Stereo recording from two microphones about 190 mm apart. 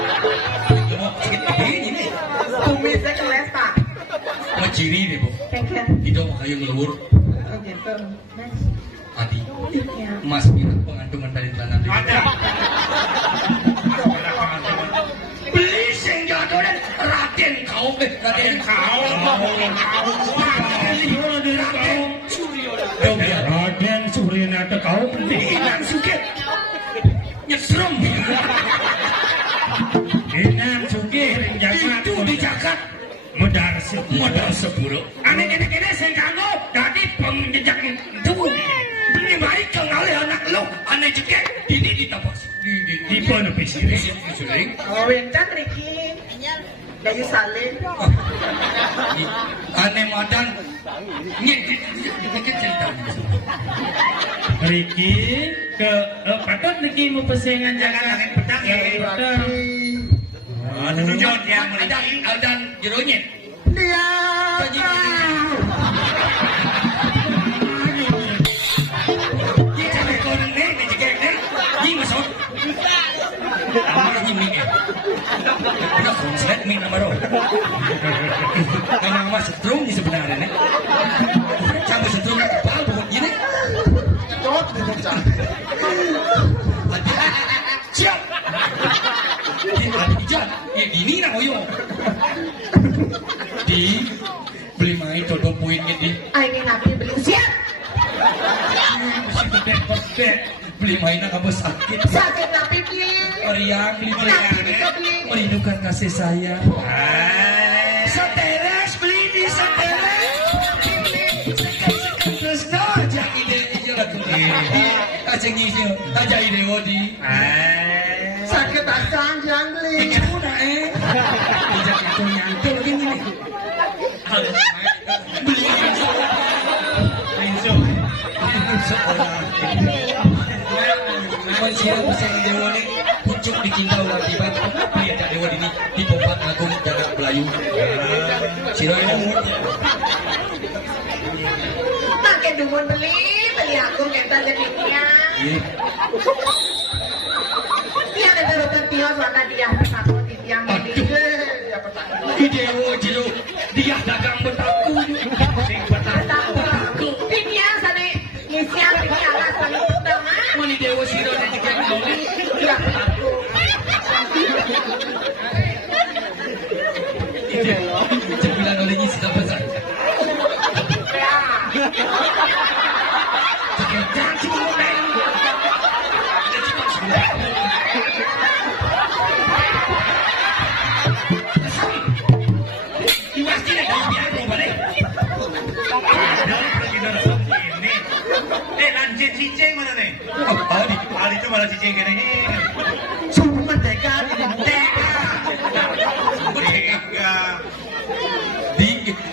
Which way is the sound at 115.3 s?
15° right (ahead or behind).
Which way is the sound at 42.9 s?
10° right (ahead or behind).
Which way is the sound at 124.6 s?
35° right (ahead or behind).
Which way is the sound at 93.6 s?
20° right (ahead or behind).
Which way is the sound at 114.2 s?
15° right (ahead or behind).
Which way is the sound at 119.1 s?
15° right (ahead or behind).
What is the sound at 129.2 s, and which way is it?
Chatter, 35° right (ahead or behind).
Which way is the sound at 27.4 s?
15° right (ahead or behind).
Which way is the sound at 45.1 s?
10° right (ahead or behind).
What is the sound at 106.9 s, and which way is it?
Sheep, 15° right (ahead or behind).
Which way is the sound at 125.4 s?
15° right (ahead or behind).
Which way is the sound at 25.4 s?
15° right (ahead or behind).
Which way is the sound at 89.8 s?
20° right (ahead or behind).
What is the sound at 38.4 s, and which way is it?
Cat, 45° left (ahead or behind).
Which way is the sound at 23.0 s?
15° right (ahead or behind).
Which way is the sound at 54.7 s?
10° right (ahead or behind).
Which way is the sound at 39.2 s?
10° right (ahead or behind).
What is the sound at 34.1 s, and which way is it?
Music, 10° right (ahead or behind).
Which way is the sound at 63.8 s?
15° right (ahead or behind).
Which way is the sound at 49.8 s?
15° right (ahead or behind).